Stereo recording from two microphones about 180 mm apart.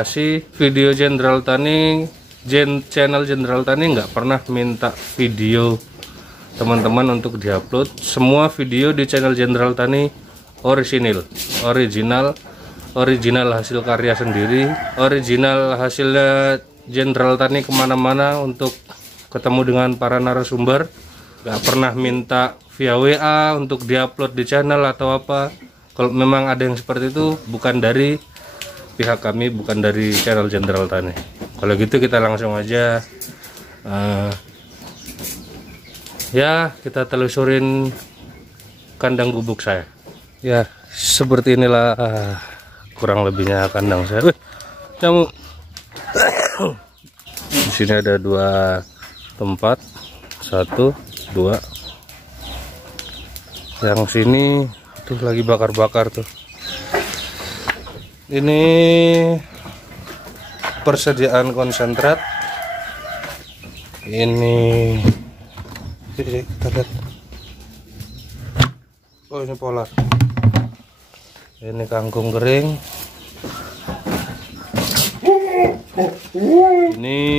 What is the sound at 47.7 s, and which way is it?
Speech, 15° left (ahead or behind).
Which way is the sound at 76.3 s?
35° right (ahead or behind).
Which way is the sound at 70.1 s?
10° right (ahead or behind).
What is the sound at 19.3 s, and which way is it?
Speech, 5° right (ahead or behind).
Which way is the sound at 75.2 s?
45° right (ahead or behind).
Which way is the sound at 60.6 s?
Centre (ahead or behind).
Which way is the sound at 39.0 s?
5° right (ahead or behind).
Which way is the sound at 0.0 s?
10° right (ahead or behind).